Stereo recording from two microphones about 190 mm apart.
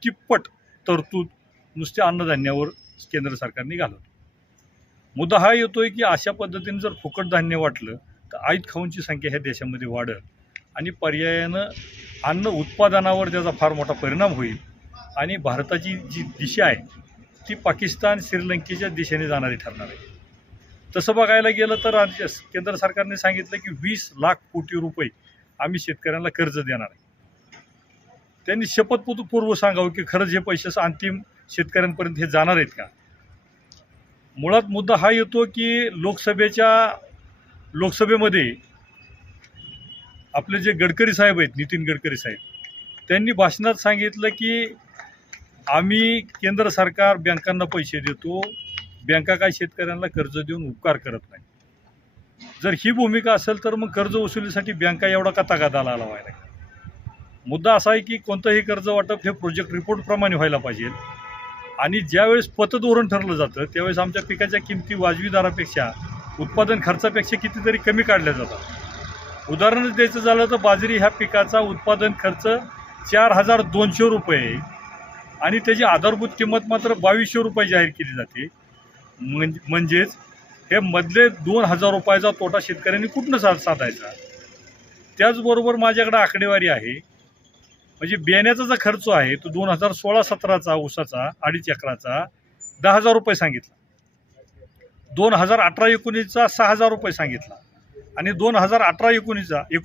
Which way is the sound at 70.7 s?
10° left (ahead or behind).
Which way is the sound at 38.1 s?
10° left (ahead or behind).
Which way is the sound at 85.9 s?
10° left (ahead or behind).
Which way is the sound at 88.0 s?
5° left (ahead or behind).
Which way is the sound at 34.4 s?
5° left (ahead or behind).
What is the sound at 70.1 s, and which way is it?
Speech, 5° right (ahead or behind).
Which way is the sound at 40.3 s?
10° left (ahead or behind).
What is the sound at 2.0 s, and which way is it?
Speech, 5° left (ahead or behind).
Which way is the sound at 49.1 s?
10° left (ahead or behind).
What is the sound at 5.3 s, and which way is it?
Speech, 5° left (ahead or behind).